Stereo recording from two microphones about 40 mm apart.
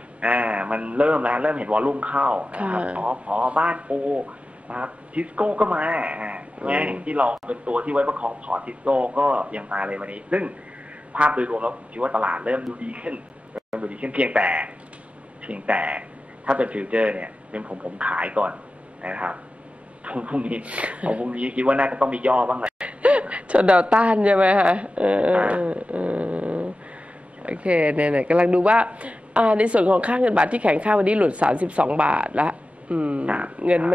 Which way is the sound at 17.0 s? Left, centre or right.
Right.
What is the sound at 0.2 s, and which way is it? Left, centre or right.
A man's voice, right.